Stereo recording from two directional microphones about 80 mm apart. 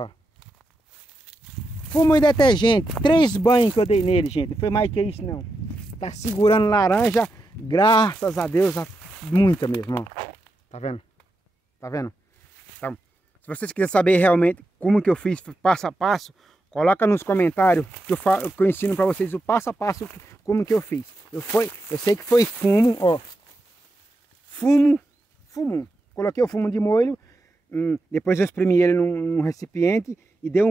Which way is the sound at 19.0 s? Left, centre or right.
Centre.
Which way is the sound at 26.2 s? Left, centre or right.
Left.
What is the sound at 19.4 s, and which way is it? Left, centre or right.
Speech, left.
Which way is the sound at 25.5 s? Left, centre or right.
Left.